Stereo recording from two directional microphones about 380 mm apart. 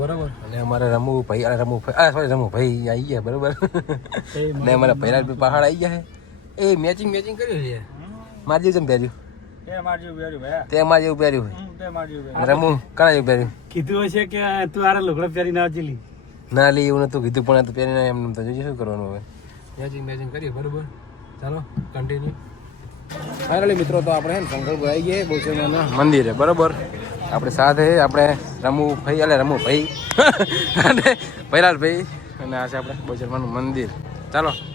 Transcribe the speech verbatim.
બરોબર. અને અમારે રમવું ભાઈ આ રમવું આ સોરી રમવું ભાઈ આવી ગયા બરોબર. ને અમારા પહેલા પહાડ આવી ગયા છે એ મેચિંગ મેચિંગ કર્યું છે. મારી જેવું પહેર્યું તે મારી જેવું પહેર્યું ભાઈ તે મારી જેવું પહેર્યું તે મારી જેવું રમવું કણા જેવું પહેર્યું કીધું હશે કે તું આરા લુગડા પહેરી ના જલી ના લી એવું નતું કીધું પણ તું પહેરીને એમ તો જોજે શું કરવાનું હવે. મેચિંગ મેચિંગ કરીએ બરોબર. ચાલો કન્ટિન્યુ. ફાઇનલી મિત્રો તો આપણે હે ને શંકરપુર આવી ગયા બહુચરાજીના મંદિરે બરોબર. આપણે સાથે આપણે રમવું ભાઈ એટલે રમવું ભાઈ અને ભૈલાલ ભાઈ અને આ છે આપણે બહુચરાજીનું મંદિર. ચાલો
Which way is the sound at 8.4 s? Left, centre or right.
Centre.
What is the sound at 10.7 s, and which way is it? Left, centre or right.
Speech, centre.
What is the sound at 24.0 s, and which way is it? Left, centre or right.
Speech, left.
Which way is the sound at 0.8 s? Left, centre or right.
Centre.